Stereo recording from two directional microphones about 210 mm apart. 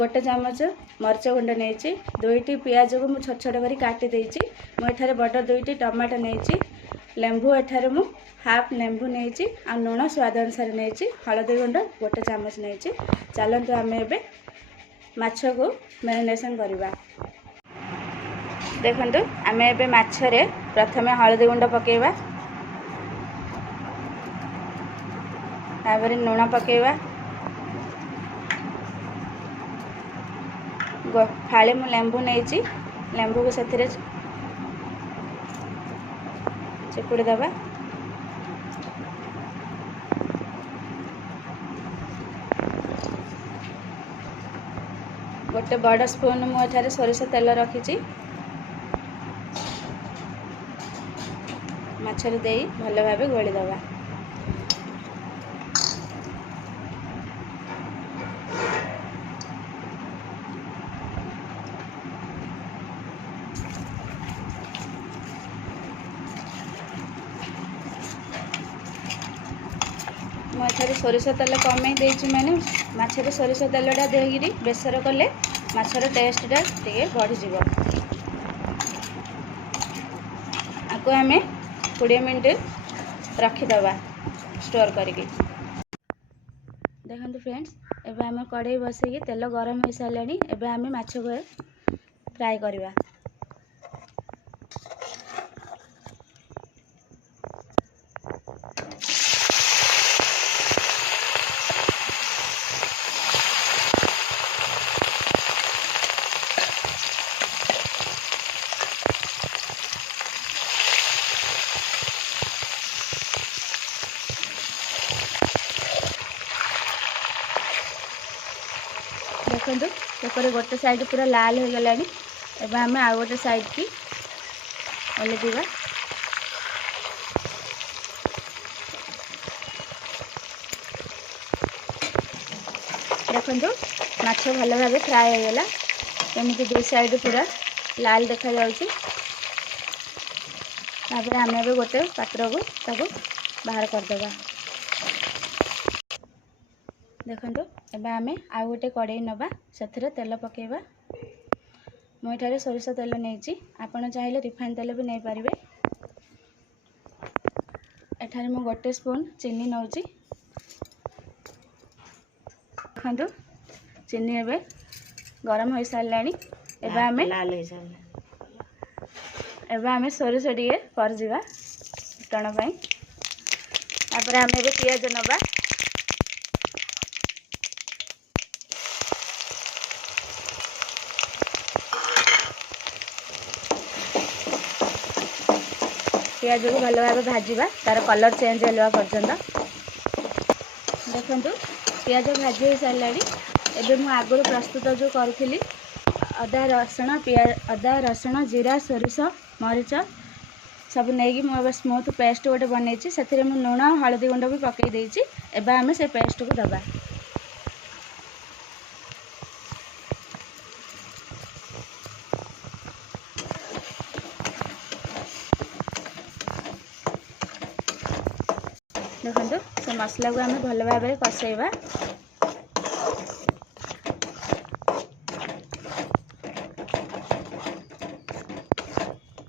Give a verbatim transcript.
गोटे चामच मरीच गुंड नहीं दुईटी पियाज को मुझे छोट छोट कर काटी देछि मुझे बड़ दुईटी टमाटो नहीं लेंबू एठारे मु हाफ लेंबू नहीं आ लुण स्वाद अनुसार नहीं हलदी गुंड गोटे चामच नहीं चलतु आम ए माछ को मैरिनेशन करवा। देखंतु आम ए माछरे प्रथम हलदी गुंड पकेवा तापर लुण पकेवा फाड़े मु लेंबू नहीं लेंबू को से चिपुड़ी दबा गोटे बड़ स्पून मुझे सोरिष तेल रखी माछरे दे भल भाव गोली दबा। मुझे सोरिष तेल कमे देछि मैंने माछरे सोरिष तेलटा देगिरी बेसर कले माछर टेस्टा टे बढ़ीज आपको आम कोड़े मिनट रखीदबा स्टोर करके। देखो फ्रेंड्स एबे आम कड़े बसई तेल गरम हो सारे एबे आम माछ को फ्राए करवा। देखो पेपर गोटे साइड पूरा लाल हो गला एवं आम आउ गोटे साइड की ओल्टा देखो माछ भल भाव फ्राए हो गला एमती दो साइड पूरा लाल देखा जाउछि। तापर आम ए गोटे पात्र को ताको बाहर करदेबा। देखो एबे आमे आउ गोटे कड़े नबा से तेल पकेबा मुझे सोरिष तेल नहीं आपड़ चाहिए रिफाइन तेल भी नहीं पारे। एठारे मु गोटे स्पून चीनी नौची देखो चीनी एबे गरम हो सारे एबे आमे लाल हो सारे एबे आमे सोरिष टिके करजिबा फुटण पई। तापर आमे एबे पियाज नबा पियाज को भल भाव भाजवा तार कलर चेंज होगा पर्यंत। देखो पियाज भाजी हो सारे एबे मु आगुरी प्रस्तुत जो करी अदा रसुण पियाज अदा रसुण जीरा सोरिष मरीच सब नहीं मुझे स्मूथ पेस्ट गोटे बनई से लुण हलदी गुंड भी पकई देछि एबे आमे से पेस्ट को दबा। देखो से मसला को आम भल भाव कषेवा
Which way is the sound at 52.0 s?
15° left (ahead or behind).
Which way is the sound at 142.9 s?
25° left (ahead or behind).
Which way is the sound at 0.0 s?
10° left (ahead or behind).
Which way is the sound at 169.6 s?
10° left (ahead or behind).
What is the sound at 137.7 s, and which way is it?
Frying, 15° left (ahead or behind).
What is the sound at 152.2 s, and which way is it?
A woman's voice, 10° left (ahead or behind).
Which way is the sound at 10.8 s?
55° left (ahead or behind).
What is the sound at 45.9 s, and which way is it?
A woman's voice, 20° left (ahead or behind).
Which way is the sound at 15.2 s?
10° left (ahead or behind).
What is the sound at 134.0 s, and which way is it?
Frying, 30° left (ahead or behind).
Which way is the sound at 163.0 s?
10° left (ahead or behind).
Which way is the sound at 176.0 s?
40° left (ahead or behind).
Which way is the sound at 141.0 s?
15° left (ahead or behind).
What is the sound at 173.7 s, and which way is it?
Crumpling, 45° left (ahead or behind).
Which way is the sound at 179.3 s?
30° left (ahead or behind).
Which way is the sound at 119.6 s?
15° left (ahead or behind).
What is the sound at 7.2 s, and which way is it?
A woman's voice, 10° left (ahead or behind).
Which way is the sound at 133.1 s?
20° left (ahead or behind).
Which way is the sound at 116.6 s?
15° left (ahead or behind).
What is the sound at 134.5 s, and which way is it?
Frying, 15° left (ahead or behind).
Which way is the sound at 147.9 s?
5° left (ahead or behind).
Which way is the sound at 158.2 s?
10° left (ahead or behind).